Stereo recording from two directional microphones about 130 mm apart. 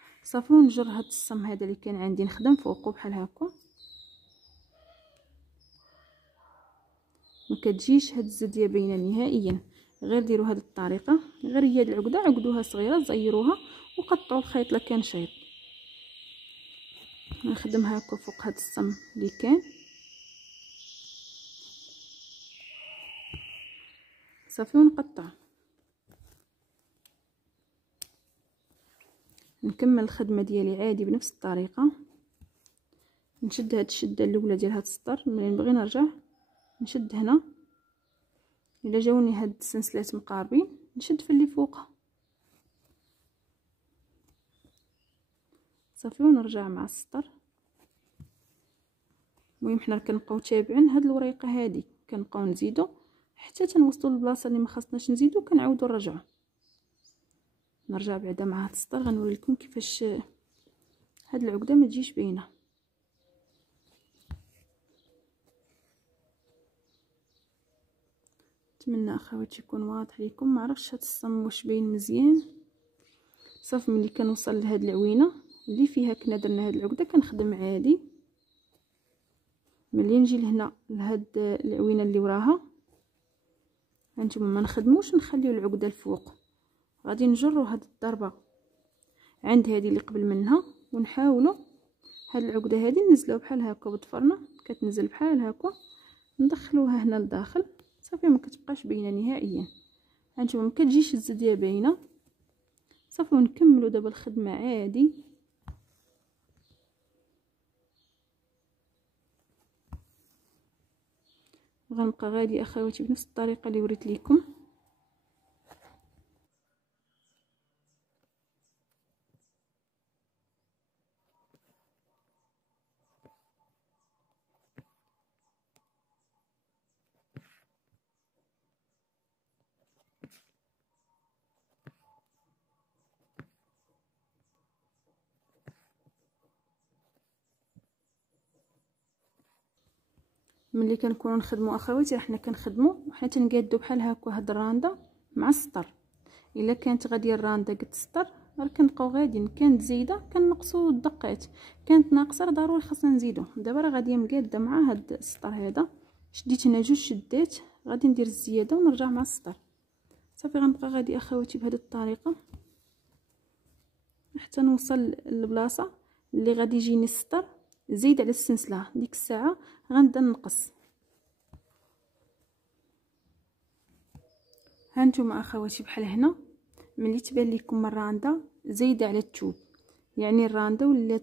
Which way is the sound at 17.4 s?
40° right (ahead or behind).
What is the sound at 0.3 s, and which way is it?
A woman's voice, 30° right (ahead or behind).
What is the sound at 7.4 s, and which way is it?
Speech, 25° right (ahead or behind).